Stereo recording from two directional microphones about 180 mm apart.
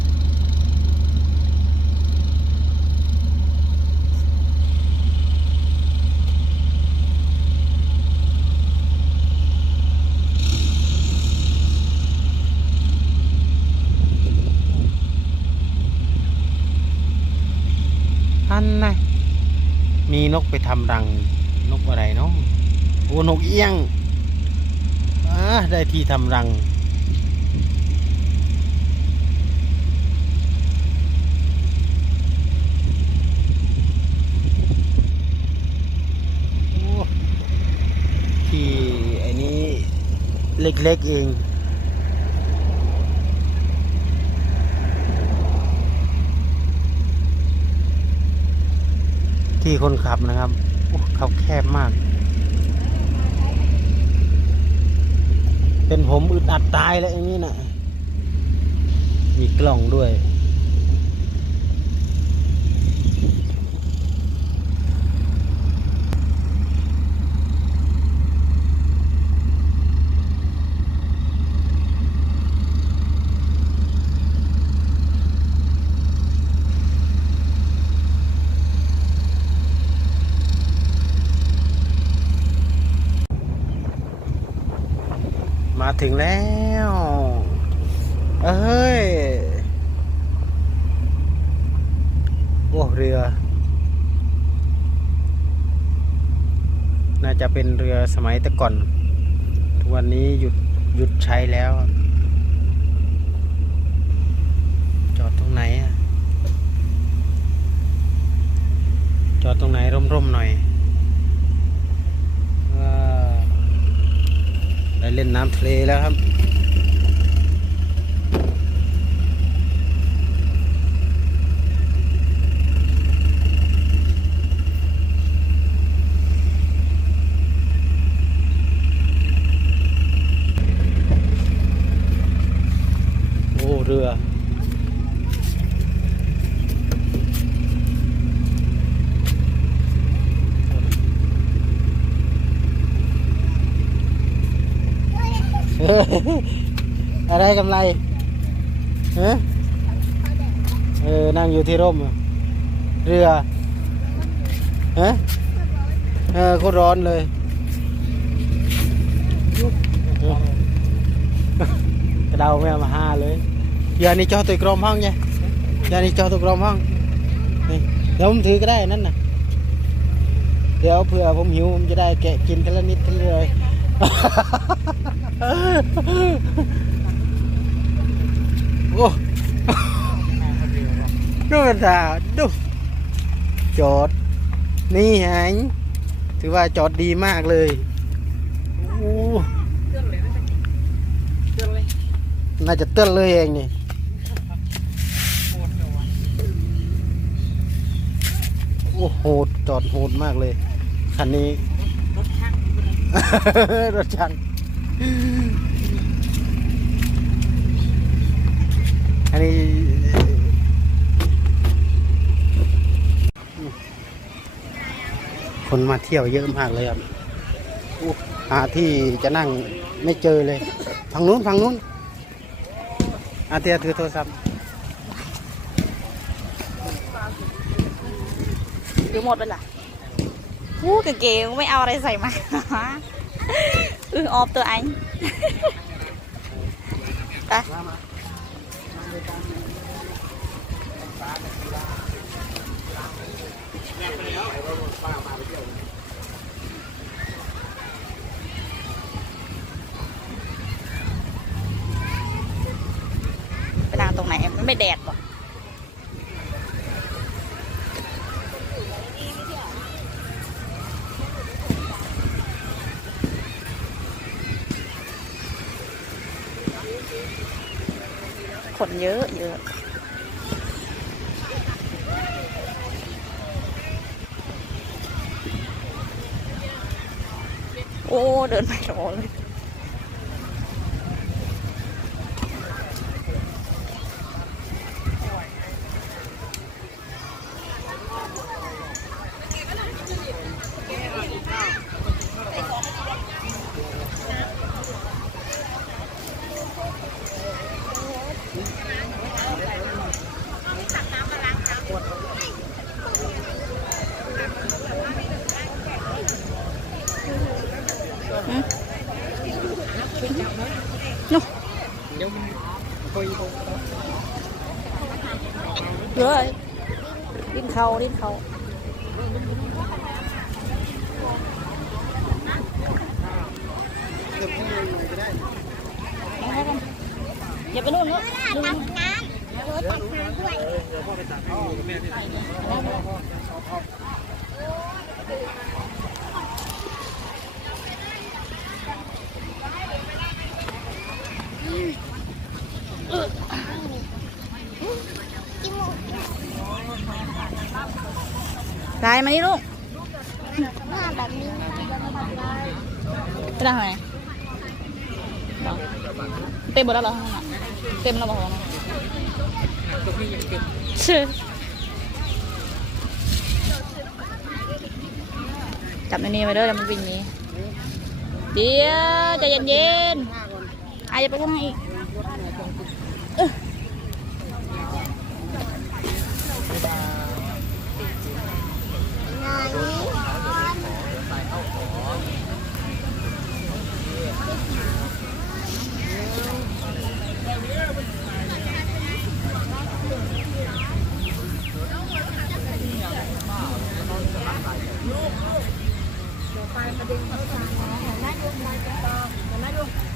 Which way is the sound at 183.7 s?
15° right (ahead or behind).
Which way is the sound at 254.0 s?
20° right (ahead or behind).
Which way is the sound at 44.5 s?
55° left (ahead or behind).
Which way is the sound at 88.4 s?
10° right (ahead or behind).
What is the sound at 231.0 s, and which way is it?
A woman's voice, 15° right (ahead or behind).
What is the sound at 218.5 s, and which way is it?
Speech, 20° right (ahead or behind).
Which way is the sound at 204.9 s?
20° right (ahead or behind).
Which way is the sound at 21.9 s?
20° right (ahead or behind).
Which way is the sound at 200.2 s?
15° right (ahead or behind).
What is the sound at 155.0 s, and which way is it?
Speech, 25° right (ahead or behind).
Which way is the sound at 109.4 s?
30° right (ahead or behind).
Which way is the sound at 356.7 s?
30° right (ahead or behind).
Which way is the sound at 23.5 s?
25° right (ahead or behind).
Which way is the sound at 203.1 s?
15° right (ahead or behind).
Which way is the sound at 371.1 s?
10° left (ahead or behind).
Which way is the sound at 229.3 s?
5° left (ahead or behind).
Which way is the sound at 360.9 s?
15° right (ahead or behind).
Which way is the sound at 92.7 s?
15° right (ahead or behind).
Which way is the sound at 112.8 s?
25° left (ahead or behind).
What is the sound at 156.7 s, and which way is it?
Speech, centre (ahead or behind).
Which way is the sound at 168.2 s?
40° right (ahead or behind).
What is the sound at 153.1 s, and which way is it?
Speech, 35° right (ahead or behind).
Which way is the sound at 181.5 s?
15° right (ahead or behind).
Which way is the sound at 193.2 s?
Centre (ahead or behind).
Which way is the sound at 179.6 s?
15° right (ahead or behind).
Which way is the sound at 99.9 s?
10° right (ahead or behind).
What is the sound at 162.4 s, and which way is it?
Speech, 30° right (ahead or behind).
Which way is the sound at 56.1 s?
30° right (ahead or behind).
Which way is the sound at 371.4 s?
25° left (ahead or behind).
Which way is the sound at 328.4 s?
Centre (ahead or behind).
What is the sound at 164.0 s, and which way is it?
Speech, 5° right (ahead or behind).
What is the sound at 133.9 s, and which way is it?
Vehicle, 35° right (ahead or behind).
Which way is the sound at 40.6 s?
25° right (ahead or behind).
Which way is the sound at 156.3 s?
10° right (ahead or behind).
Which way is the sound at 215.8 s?
15° right (ahead or behind).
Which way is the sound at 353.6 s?
30° right (ahead or behind).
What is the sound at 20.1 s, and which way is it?
Vehicle, 15° right (ahead or behind).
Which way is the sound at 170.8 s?
35° right (ahead or behind).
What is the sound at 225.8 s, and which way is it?
Vehicle, 90° right.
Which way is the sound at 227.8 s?
50° left (ahead or behind).